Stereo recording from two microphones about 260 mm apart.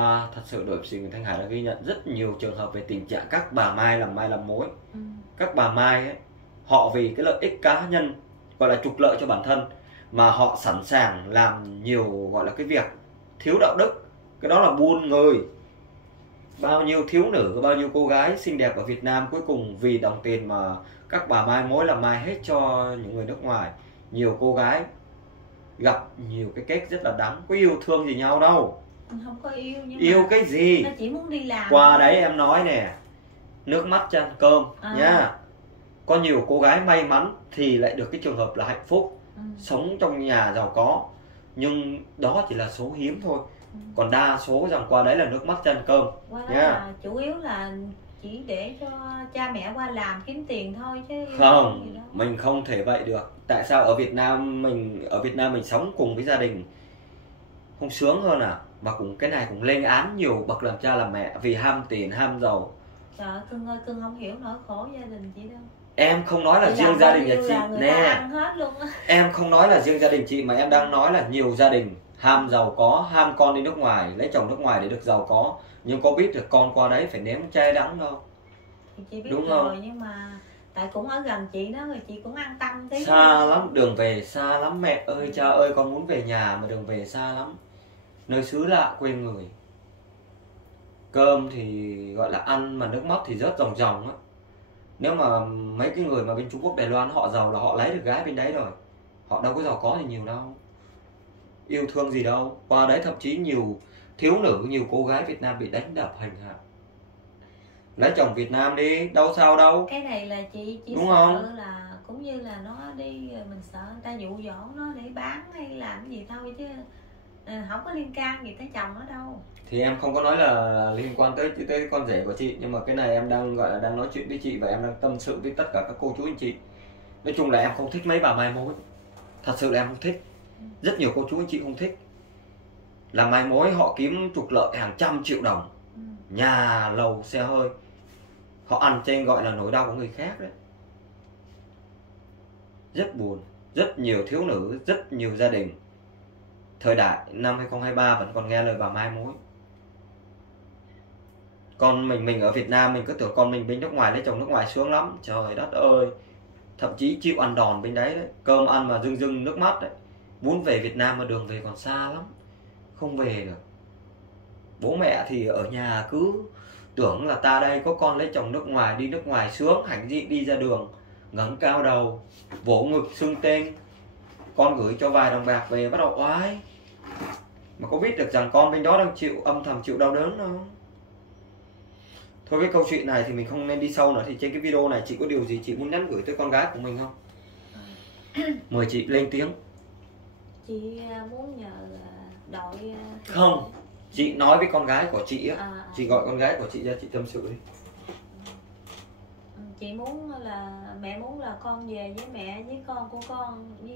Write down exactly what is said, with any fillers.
À, thật sự đội sinh Thanh Hải đã ghi nhận rất nhiều trường hợp về tình trạng các bà mai làm mai làm mối. ừ. Các bà mai ấy, họ vì cái lợi ích cá nhân, gọi là trục lợi cho bản thân, mà họ sẵn sàng làm nhiều gọi là cái việc thiếu đạo đức. Cái đó là buôn người. Bao nhiêu thiếu nữ, bao nhiêu cô gái xinh đẹp ở Việt Nam cuối cùng vì đồng tiền mà các bà mai mối làm mai hết cho những người nước ngoài. Nhiều cô gái gặp nhiều cái kết rất là đắng. Có yêu thương gì nhau đâu. Không có yêu, nhưng yêu mà cái gì, nó chỉ muốn đi làm. Qua đấy em nói nè, nước mắt cho ăn cơm à. Nha. Có nhiều cô gái may mắn thì lại được cái trường hợp là hạnh phúc, ừ. sống trong nhà giàu có. Nhưng đó chỉ là số hiếm thôi. ừ. Còn đa số rằng qua đấy là nước mắt cho ăn cơm. Qua đó là chủ yếu là chỉ để cho cha mẹ qua làm kiếm tiền thôi chứ không, mình không thể vậy được. Tại sao ở Việt Nam mình ở Việt Nam mình sống cùng với gia đình không sướng hơn à? Mà cũng cái này cũng lên án nhiều bậc làm cha làm mẹ vì ham tiền ham giàu. Trời ơi, cưng ơi, cưng không hiểu nỗi khổ gia đình chị đâu. Em không nói là chị riêng gia đình nhà chị nè. Em không nói là riêng gia đình chị, mà em đang nói là nhiều gia đình ham giàu có, ham con đi nước ngoài, lấy chồng nước ngoài để được giàu có, nhưng có biết được con qua đấy phải nếm cay đắng đâu. Thì chị biết đúng rồi, không? Nhưng mà tại cũng ở gần chị đó, rồi chị cũng an tâm tí. Xa lắm, đường về xa lắm mẹ ơi, cha ơi, con muốn về nhà mà đường về xa lắm. Nơi xứ lạ quê người. Cơm thì gọi là ăn mà nước mắt thì rớt ròng ròng á. Nếu mà mấy cái người mà bên Trung Quốc, Đài Loan họ giàu là họ lấy được gái bên đấy rồi. Họ đâu có giàu có thì nhiều đâu. Yêu thương gì đâu. Qua đấy thậm chí nhiều thiếu nữ, nhiều cô gái Việt Nam bị đánh đập hành hạ. Lấy chồng Việt Nam đi, đâu sao đâu. Cái này là chị chỉ đúng sợ không? Là cũng như là nó đi, mình sợ người ta dụ dỗ nó để bán hay làm cái gì thôi chứ không có liên can gì tới chồng nó đâu. Thì em không có nói là liên quan tới tới con rể của chị, nhưng mà cái này em đang gọi là đang nói chuyện với chị và em đang tâm sự với tất cả các cô chú anh chị. Nói chung là em không thích mấy bà mai mối. Thật sự là em không thích. Rất nhiều cô chú anh chị không thích. Làm mai mối họ kiếm trục lợi hàng trăm triệu đồng, ừ. nhà lầu xe hơi, họ ăn trên gọi là nỗi đau của người khác đấy. Rất buồn. Rất nhiều thiếu nữ, rất nhiều gia đình thời đại năm hai không hai ba vẫn còn nghe lời bà mai mối. Con mình mình ở Việt Nam mình cứ tưởng con mình bên nước ngoài lấy chồng nước ngoài sướng lắm. Trời đất ơi, thậm chí chịu ăn đòn bên đấy đấy. Cơm ăn mà rưng rưng nước mắt đấy. Muốn về Việt Nam mà đường về còn xa lắm, không về được. Bố mẹ thì ở nhà cứ tưởng là ta đây có con lấy chồng nước ngoài, đi nước ngoài sướng, hạnh dị đi ra đường ngẩng cao đầu, vỗ ngực xưng tên. Con gửi cho vài đồng bạc về bắt đầu oái. Mà có biết được rằng con bên đó đang chịu âm thầm chịu đau đớn đâu. Thôi cái câu chuyện này thì mình không nên đi sâu nữa. Thì trên cái video này chị có điều gì chị muốn nhắn gửi tới con gái của mình không? Mời chị lên tiếng. Chị muốn nhờ đội... Không, chị nói với con gái của chị á. À, à. Chị gọi con gái của chị ra chị tâm sự đi. Chị muốn là mẹ muốn là con về với mẹ với con của con với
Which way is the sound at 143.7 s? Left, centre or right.
Right.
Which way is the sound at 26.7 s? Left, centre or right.
Right.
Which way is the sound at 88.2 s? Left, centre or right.
Right.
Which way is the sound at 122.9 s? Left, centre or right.
Right.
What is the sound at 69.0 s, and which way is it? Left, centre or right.
Speech, right.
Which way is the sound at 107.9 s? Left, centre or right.
Right.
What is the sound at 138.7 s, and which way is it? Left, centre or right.
Speech, right.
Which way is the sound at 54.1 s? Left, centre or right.
Right.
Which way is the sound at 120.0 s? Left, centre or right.
Right.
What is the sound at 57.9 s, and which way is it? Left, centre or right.
Speech, right.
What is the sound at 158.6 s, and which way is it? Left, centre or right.
Speech, right.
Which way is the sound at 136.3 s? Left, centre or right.
Right.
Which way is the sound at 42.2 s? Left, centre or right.
Right.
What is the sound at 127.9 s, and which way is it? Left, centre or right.
Speech, right.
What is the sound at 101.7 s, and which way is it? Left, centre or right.
Speech, right.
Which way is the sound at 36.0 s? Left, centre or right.
Right.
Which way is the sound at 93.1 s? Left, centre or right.
Right.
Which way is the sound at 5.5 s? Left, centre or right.
Right.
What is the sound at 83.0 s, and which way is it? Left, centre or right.
Speech, right.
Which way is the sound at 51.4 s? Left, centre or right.
Right.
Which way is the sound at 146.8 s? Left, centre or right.
Right.